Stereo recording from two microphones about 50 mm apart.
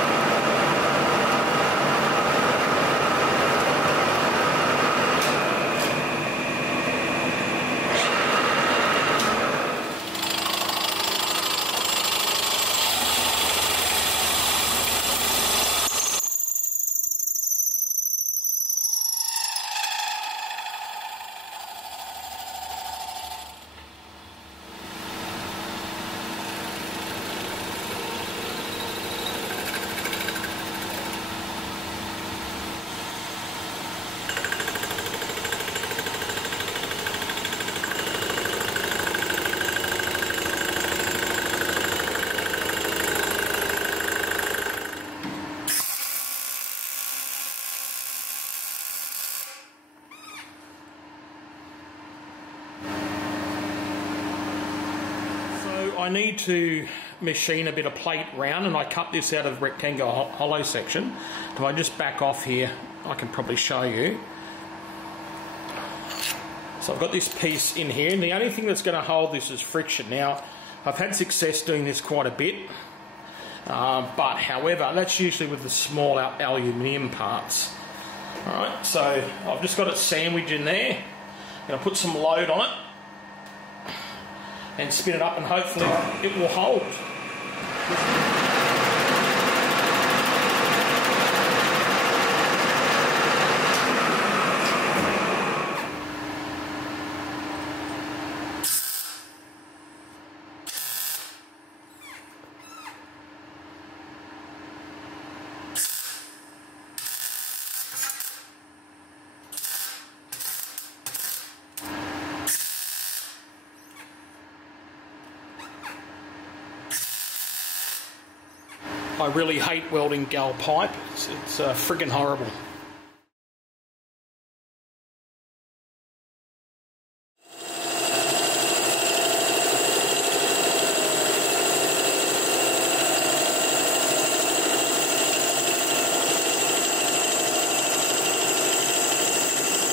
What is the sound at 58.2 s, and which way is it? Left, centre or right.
Speech, left.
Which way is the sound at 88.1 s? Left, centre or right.
Centre.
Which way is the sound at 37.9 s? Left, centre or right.
Centre.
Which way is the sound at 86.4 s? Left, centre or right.
Right.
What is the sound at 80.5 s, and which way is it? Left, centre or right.
Speech, centre.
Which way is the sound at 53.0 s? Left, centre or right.
Centre.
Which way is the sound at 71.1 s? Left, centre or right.
Left.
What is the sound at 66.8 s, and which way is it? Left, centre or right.
Speech, left.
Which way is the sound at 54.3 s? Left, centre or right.
Centre.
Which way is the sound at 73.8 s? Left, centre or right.
Right.